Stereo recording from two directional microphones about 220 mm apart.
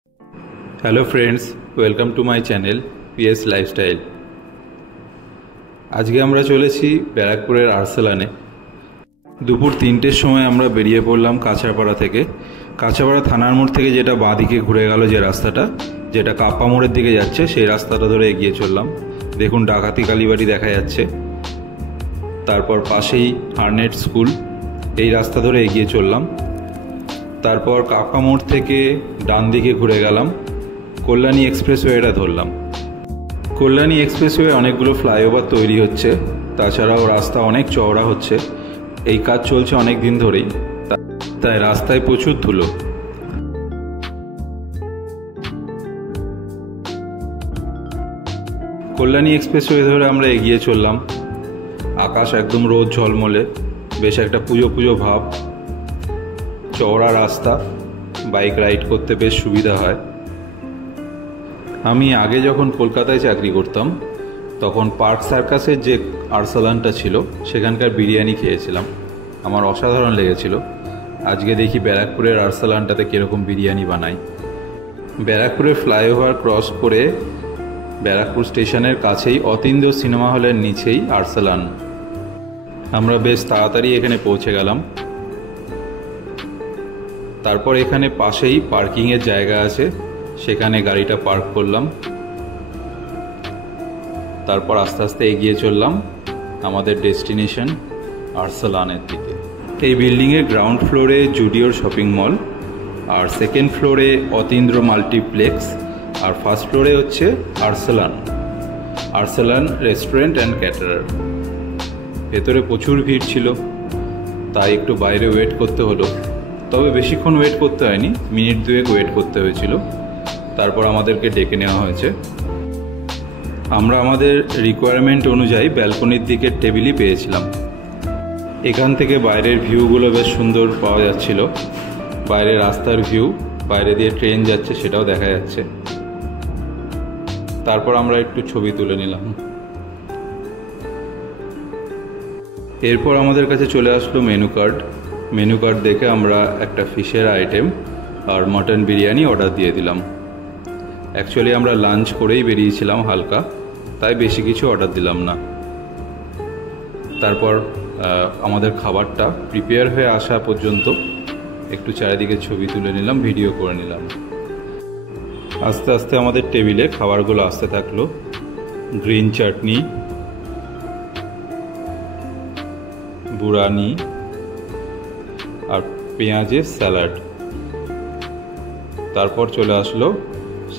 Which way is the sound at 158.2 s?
40° right (ahead or behind).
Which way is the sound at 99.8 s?
45° right (ahead or behind).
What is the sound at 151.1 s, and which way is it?
A man's voice, 40° right (ahead or behind).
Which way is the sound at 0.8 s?
45° right (ahead or behind).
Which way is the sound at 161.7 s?
35° right (ahead or behind).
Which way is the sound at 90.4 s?
35° right (ahead or behind).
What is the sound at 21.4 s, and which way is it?
Music, centre (ahead or behind).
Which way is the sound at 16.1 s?
45° right (ahead or behind).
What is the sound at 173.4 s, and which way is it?
Speech, 30° right (ahead or behind).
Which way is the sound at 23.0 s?
40° right (ahead or behind).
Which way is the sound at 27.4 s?
40° right (ahead or behind).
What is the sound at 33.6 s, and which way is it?
Speech, 45° right (ahead or behind).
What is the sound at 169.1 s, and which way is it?
Speech, 35° right (ahead or behind).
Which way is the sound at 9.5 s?
45° right (ahead or behind).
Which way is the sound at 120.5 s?
40° right (ahead or behind).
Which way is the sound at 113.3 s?
40° right (ahead or behind).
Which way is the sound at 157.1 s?
40° right (ahead or behind).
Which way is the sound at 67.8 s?
35° right (ahead or behind).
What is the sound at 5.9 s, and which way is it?
A man's voice, 40° right (ahead or behind).